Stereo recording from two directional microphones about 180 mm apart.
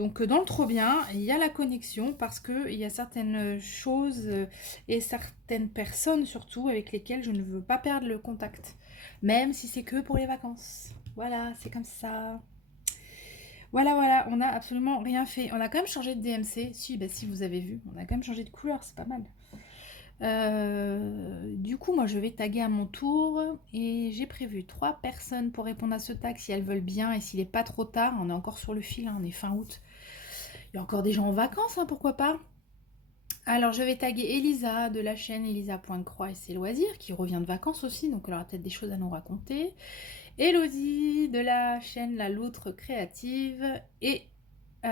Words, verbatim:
Donc dans le trop bien, il y a la connexion parce qu'il y a certaines choses et certaines personnes surtout avec lesquelles je ne veux pas perdre le contact. Même si c'est que pour les vacances. Voilà, c'est comme ça. Voilà, voilà, on n'a absolument rien fait. On a quand même changé de D M C. Si, bah si, vous avez vu, on a quand même changé de couleur, c'est pas mal. Euh, du coup, moi, je vais taguer à mon tour. Et j'ai prévu trois personnes pour répondre à ce tag si elles veulent bien. Et s'il n'est pas trop tard, on est encore sur le fil, hein, on est fin août. Il y a encore des gens en vacances, hein, pourquoi pas. Alors, je vais taguer Elisa de la chaîne Elisa Point Croix et ses loisirs, qui revient de vacances aussi, donc elle aura peut-être des choses à nous raconter. Elodie de la chaîne La Loutre Créative et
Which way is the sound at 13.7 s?
40° left (ahead or behind).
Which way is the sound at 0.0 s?
50° left (ahead or behind).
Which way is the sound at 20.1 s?
50° left (ahead or behind).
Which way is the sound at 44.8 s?
50° left (ahead or behind).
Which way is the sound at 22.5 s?
55° left (ahead or behind).